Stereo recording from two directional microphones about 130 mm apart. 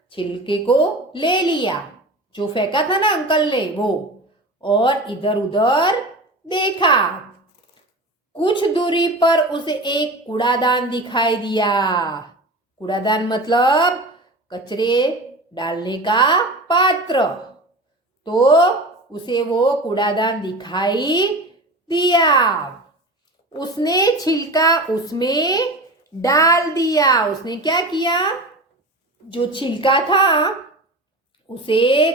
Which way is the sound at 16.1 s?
35° left (ahead or behind).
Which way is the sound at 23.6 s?
30° left (ahead or behind).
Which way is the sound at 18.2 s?
35° left (ahead or behind).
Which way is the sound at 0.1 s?
40° left (ahead or behind).